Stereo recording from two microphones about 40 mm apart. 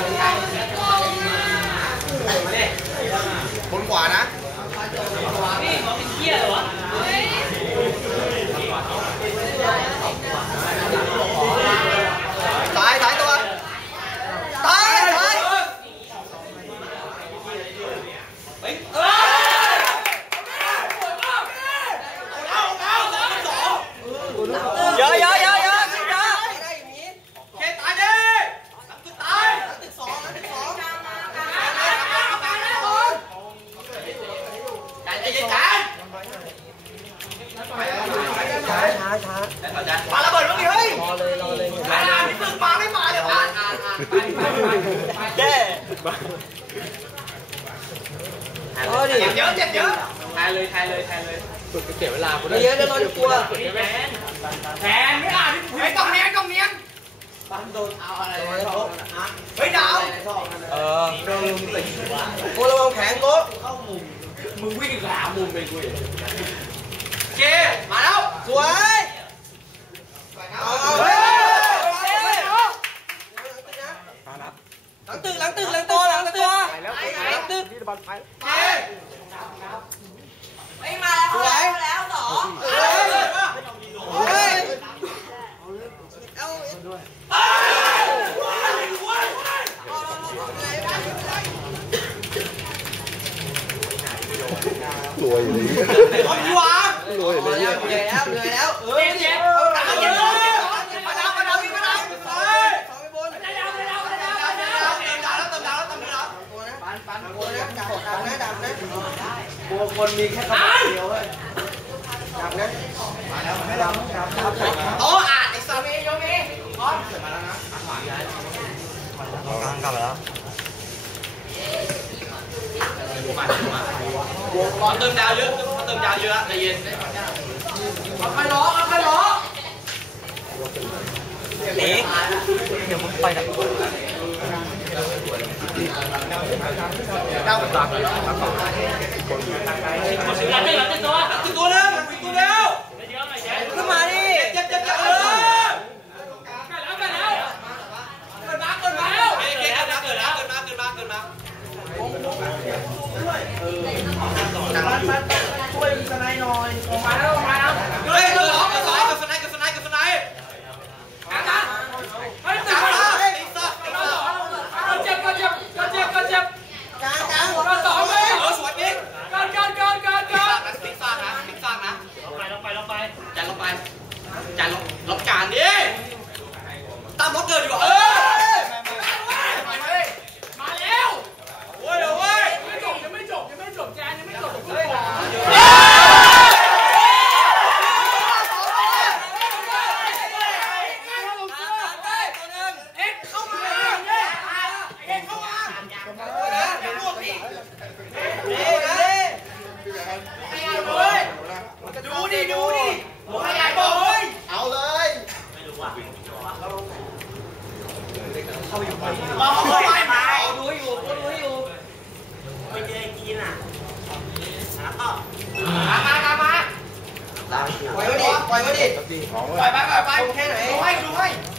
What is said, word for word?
คนขวานะนี่มองเป็นเกี้ยเหรอวะซ้ายซ้ายตัวซ้ายซ้ายเออเยอะเยอะเยอะเยอะเยอะเคตายดิตายตึกสองตึกสองช้าช้าช้าปาระเบิดเมื่อกี้เฮ้ยรอเลยรอเลยอ่านนี่ตึกมาไม่มาเลยอ่านอ่านอ่านแย่เจ็บเยอะเจ็บเยอะทายเลยทายเลยทายเลยฝึกเสียเวลาคนเยอะจะรอดูตัวแทนไม่อ่านไอ้ตรงเนี้ยตรงเนี้ยปันโดนเอาอะไรเฮ้ยดาวเออโดนมุมติดว่าโอ้ระวังแข็งโก้เข้ามุมมึงวิ่งหามุมไปกูเจมาแล้วสวยเอาเอาเฮ้ยหลังตึกหลังตึกหลังตัวหลังตัวหลังตึกเจไม่มาแล้วแล้วแล้วสองเฮ้ยเฮ้ยเอาด้วยรวยเลยเอาดีวะรวยเลยเหนื่อยแล้วเหนื่อยแล้วเออเจ็บเอาตาเจ็บเลยมาดาวมาดาววิ่งมาดาวเฮ้ยสองไปบนมาดาวมาดาวมาดาวมาดาวเติมดาวแล้วเติมดาวแล้วเติมดาวตัวนะปันปันตัวนะดับดับนะดับนะบัวคนมีแค่คำเดียวเลยดับนะมาแล้วไม่ดับดับดับโอ้อ่านไอ้ซาเมย์โยเมย์พร้อมมาแล้วนะขวาย้ายกลางกลับมาแล้วมามาเติมดาวเยอะเติมดาวเยอะใจเย็นเอาใครล้อเอาใครล้อเด็กเดี๋ยวมึงไปนะดาวตากเลยเขาซื้ออะไรไม่ตัวตัวตัวเร็วตัวเร็วขึ้นมาดิเจ็บเจ็บเจ็บเลยไปแล้วไปแล้วเกิดมาเกิดมาแล้วเกิดมาเกิดมาเกิดมาเกิดมาเกิดมาช่วยสไนหน่อยออกมาแล้วออกมาแล้วเฮ้ยเกิดออกกับสไนกับสไนกับสไนกับสไนอาจารย์เฮ้ยจับเลยไอ้สัสก็เจ็บก็เจ็บก็เจ็บก็เจ็บกลางกลางก็สองเลยเออสวยปิ๊กเกินเกินเกินเกินเกินปิ๊กซากนะปิ๊กซากนะลงไปลงไปลงไปจานลงไปจานลงลบการดิตามรถเกิดอยู่เออมาแล้วโอ้ยโอ้ยไม่จบยังไม่จบยังไม่จบแจนยังไม่จบเฮ้ยดูดิดูดิหัวใหญ่บอกเฮ้ยเอาเลยไม่รู้ว่าเข้าไปอยู่ไปมาเข้าไปมาดูอยู่ดูอยู่ไม่เจอจีนอ่ะแล้วก็มามามามาปล่อยไว้ดิปล่อยไว้ดิปล่อยไปปล่อยไปแค่ไหนดูให้ดูให้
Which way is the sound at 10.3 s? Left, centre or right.
Centre.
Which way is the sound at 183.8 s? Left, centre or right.
Centre.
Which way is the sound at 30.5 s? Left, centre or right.
Left.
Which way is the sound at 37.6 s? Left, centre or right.
Centre.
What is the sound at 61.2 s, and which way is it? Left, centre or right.
Speech, centre.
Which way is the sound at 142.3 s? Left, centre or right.
Right.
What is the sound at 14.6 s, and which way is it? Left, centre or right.
Chatter, centre.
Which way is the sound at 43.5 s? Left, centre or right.
Right.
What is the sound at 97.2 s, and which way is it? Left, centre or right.
Speech, left.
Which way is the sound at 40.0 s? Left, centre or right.
Centre.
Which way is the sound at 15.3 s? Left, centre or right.
Centre.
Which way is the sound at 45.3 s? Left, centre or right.
Right.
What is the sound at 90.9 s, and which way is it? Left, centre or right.
Run, right.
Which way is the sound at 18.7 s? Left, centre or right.
Centre.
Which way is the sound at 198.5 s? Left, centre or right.
Centre.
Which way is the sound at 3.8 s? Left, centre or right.
Right.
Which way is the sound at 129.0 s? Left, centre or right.
Centre.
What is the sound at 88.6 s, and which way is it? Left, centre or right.
Battle cry, right.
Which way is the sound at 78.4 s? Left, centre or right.
Right.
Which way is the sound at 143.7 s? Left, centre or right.
Right.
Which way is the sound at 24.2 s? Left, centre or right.
Centre.